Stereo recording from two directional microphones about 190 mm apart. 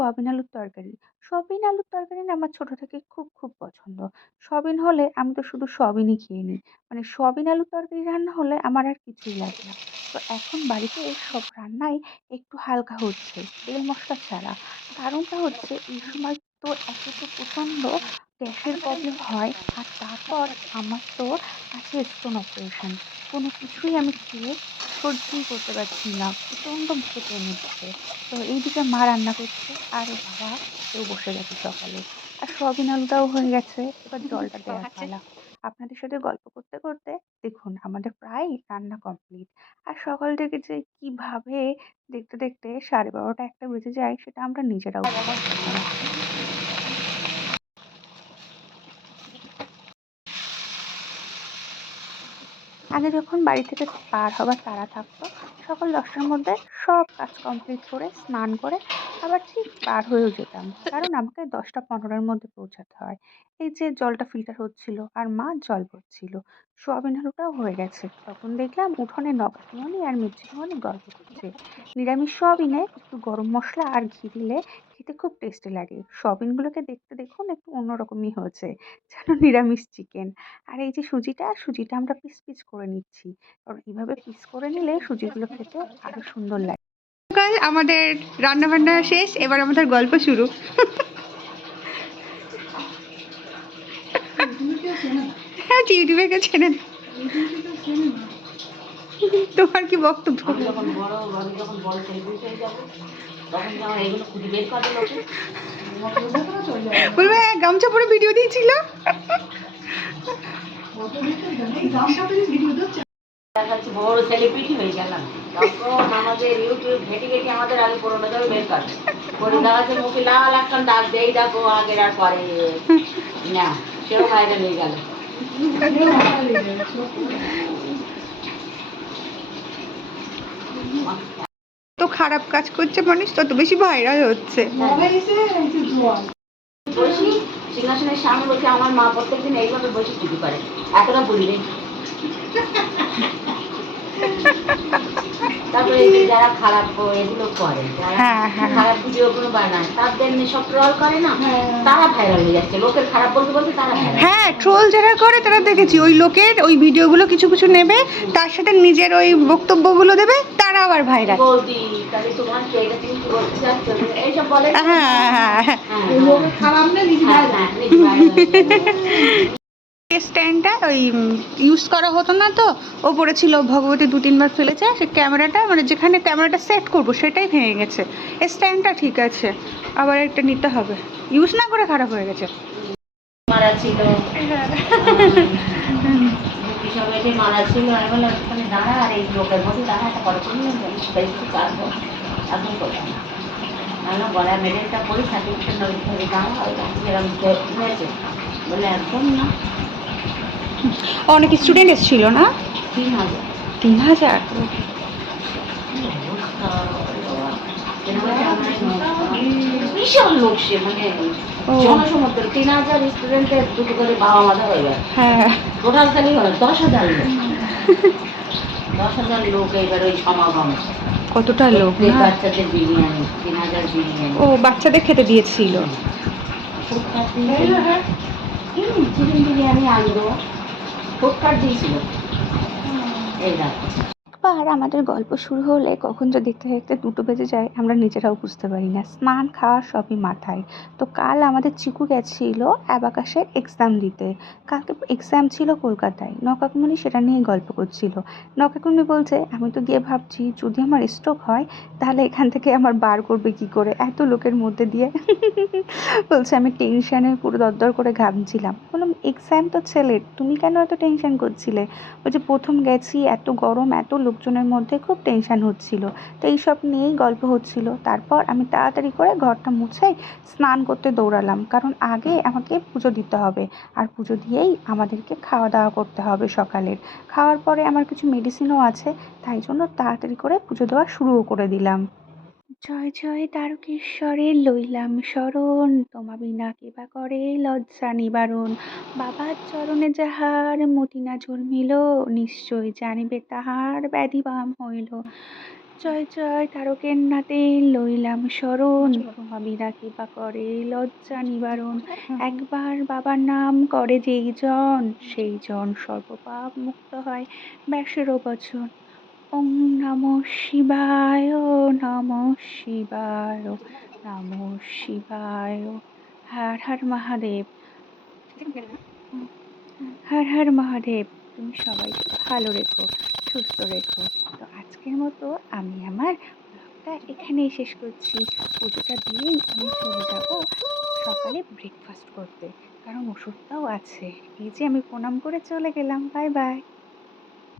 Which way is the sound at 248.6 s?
15° left (ahead or behind).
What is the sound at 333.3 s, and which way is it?
Speech, 10° left (ahead or behind).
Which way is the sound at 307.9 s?
5° left (ahead or behind).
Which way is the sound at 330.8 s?
Centre (ahead or behind).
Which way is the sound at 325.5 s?
15° left (ahead or behind).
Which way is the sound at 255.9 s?
15° left (ahead or behind).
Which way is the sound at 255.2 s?
5° left (ahead or behind).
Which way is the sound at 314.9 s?
5° left (ahead or behind).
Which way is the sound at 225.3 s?
30° right (ahead or behind).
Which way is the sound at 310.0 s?
5° left (ahead or behind).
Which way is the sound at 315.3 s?
5° left (ahead or behind).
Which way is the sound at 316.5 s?
5° left (ahead or behind).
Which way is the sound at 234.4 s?
20° left (ahead or behind).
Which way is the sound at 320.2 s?
10° left (ahead or behind).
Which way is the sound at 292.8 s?
5° left (ahead or behind).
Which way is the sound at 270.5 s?
15° left (ahead or behind).